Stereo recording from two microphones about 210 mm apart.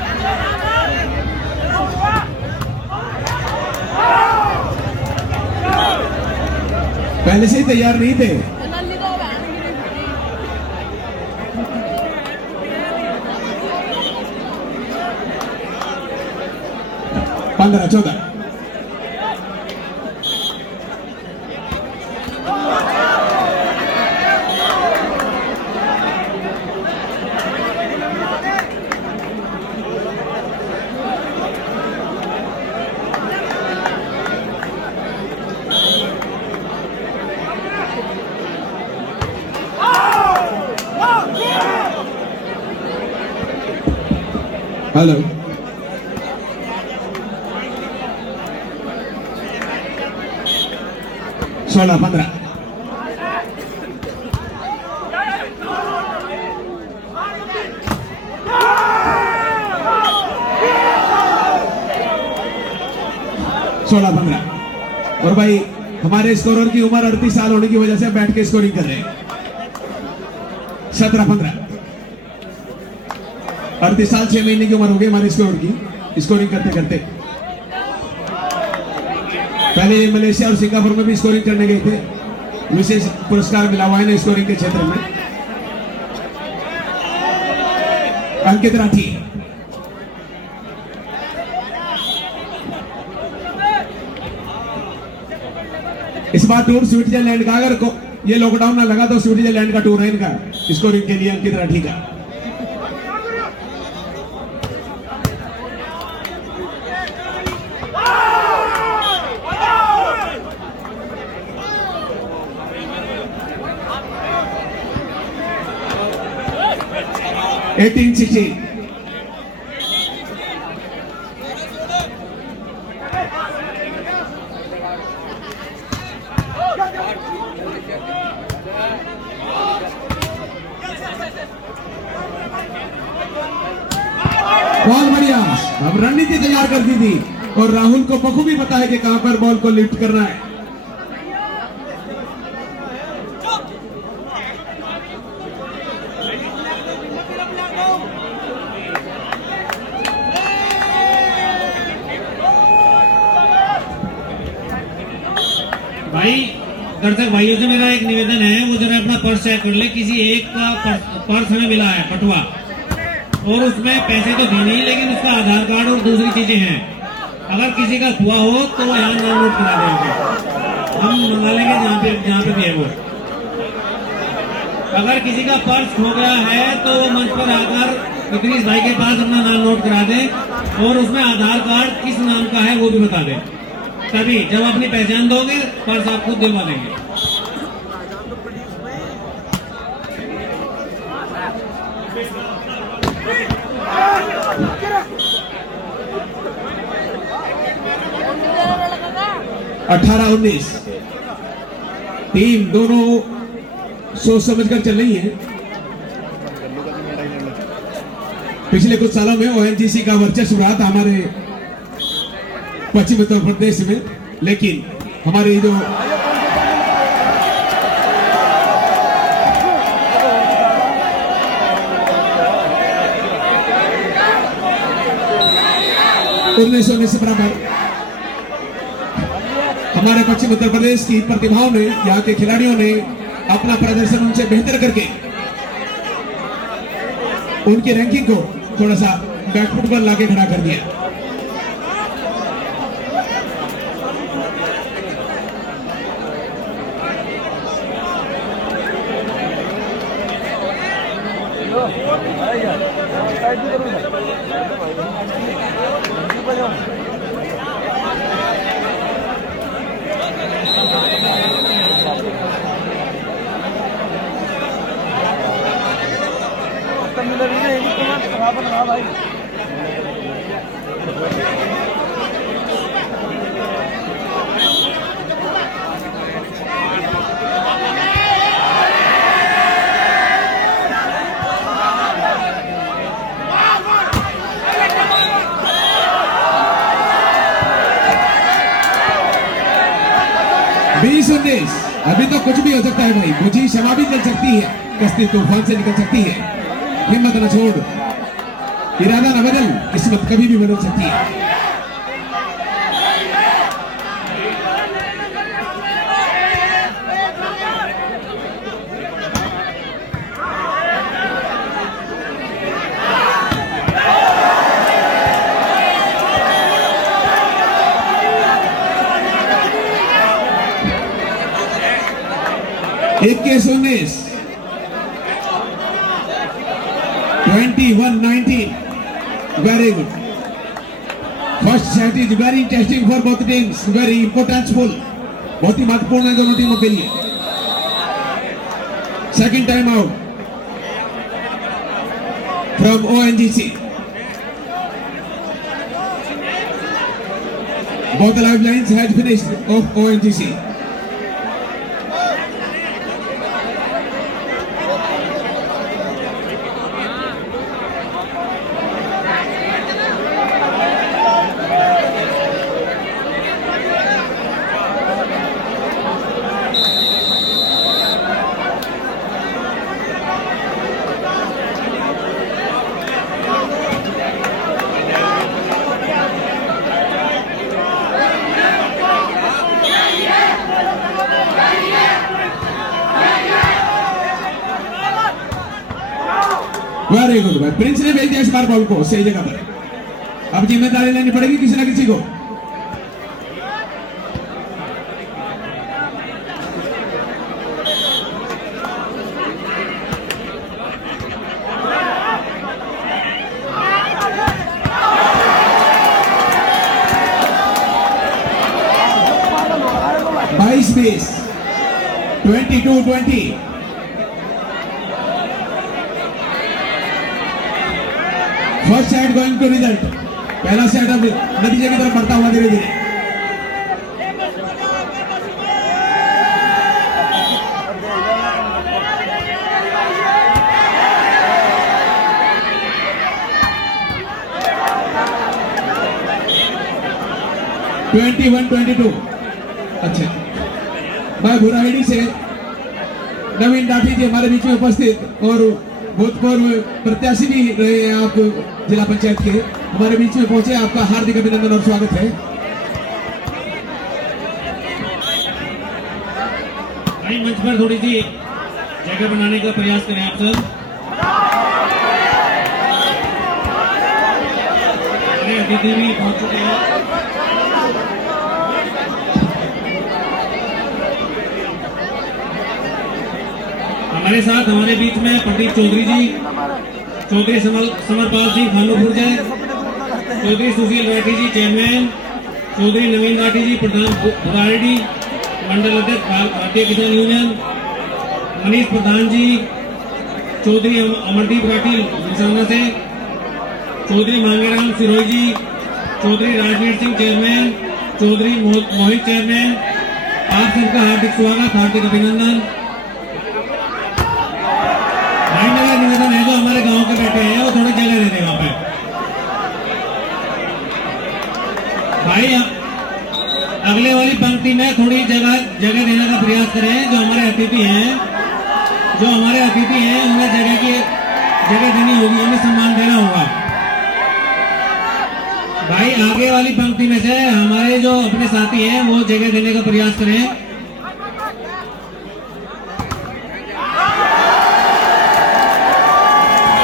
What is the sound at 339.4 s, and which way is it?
A man's voice, 45° right (ahead or behind).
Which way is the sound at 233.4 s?
45° right (ahead or behind).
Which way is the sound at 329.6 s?
45° right (ahead or behind).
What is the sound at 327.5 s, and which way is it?
A man's voice, 45° right (ahead or behind).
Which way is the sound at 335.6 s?
45° right (ahead or behind).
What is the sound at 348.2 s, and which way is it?
A man's voice, 45° right (ahead or behind).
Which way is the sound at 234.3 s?
45° right (ahead or behind).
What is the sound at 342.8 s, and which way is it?
A man's voice, 45° right (ahead or behind).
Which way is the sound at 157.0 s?
45° right (ahead or behind).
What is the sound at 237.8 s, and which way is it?
A man's voice, 45° right (ahead or behind).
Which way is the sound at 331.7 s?
45° right (ahead or behind).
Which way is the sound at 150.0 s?
35° left (ahead or behind).